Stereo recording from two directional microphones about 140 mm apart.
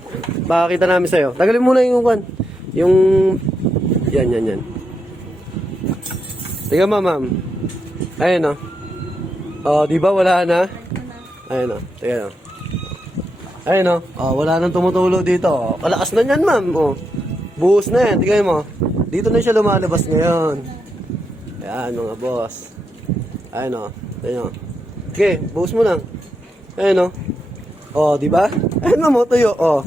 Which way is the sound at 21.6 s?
10° right (ahead or behind).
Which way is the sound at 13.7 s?
15° right (ahead or behind).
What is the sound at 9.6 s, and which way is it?
Speech, centre (ahead or behind).